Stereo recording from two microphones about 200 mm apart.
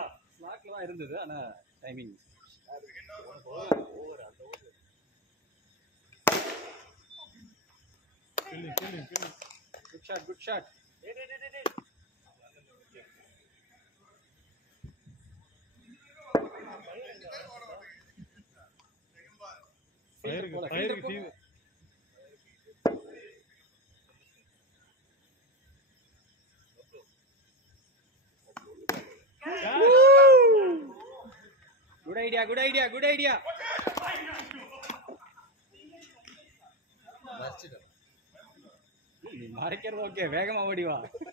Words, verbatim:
ஸ்லாக்ல தான் இருந்தது, ஆனால் டைமிங் ஓவர் அந்த over good shot good shot Good idea, good idea, good idea. Marker okay, vegama odi va.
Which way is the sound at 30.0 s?
50° right (ahead or behind).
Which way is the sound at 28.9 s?
15° left (ahead or behind).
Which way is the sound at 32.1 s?
55° right (ahead or behind).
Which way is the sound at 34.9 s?
35° left (ahead or behind).